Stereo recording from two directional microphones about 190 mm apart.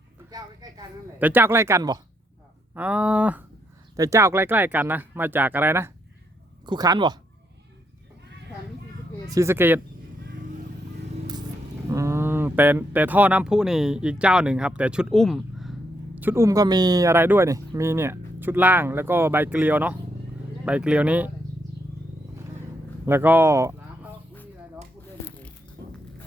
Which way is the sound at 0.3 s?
20° right (ahead or behind).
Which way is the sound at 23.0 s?
10° right (ahead or behind).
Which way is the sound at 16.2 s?
15° right (ahead or behind).